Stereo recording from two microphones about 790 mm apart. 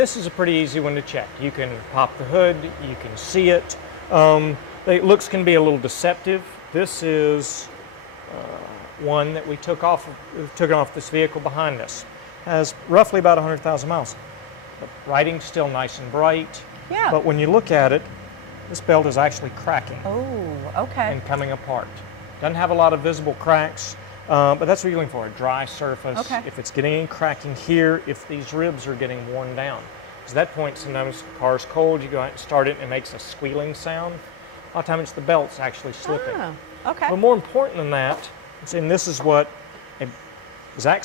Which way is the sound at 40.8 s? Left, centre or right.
Left.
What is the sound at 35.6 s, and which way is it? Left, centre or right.
Speech, left.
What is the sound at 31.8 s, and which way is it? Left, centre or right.
Speech, left.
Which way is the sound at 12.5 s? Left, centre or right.
Left.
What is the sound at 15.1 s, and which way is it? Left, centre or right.
A man's voice, left.